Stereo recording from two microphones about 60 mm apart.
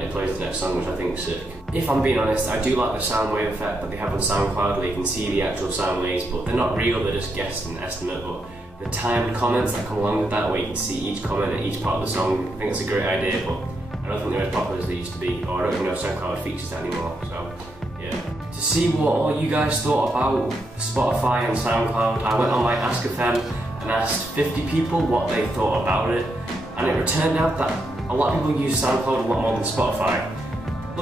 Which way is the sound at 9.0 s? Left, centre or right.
Right.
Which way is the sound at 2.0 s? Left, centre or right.
Centre.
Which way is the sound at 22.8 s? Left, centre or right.
Centre.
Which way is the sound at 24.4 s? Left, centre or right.
Right.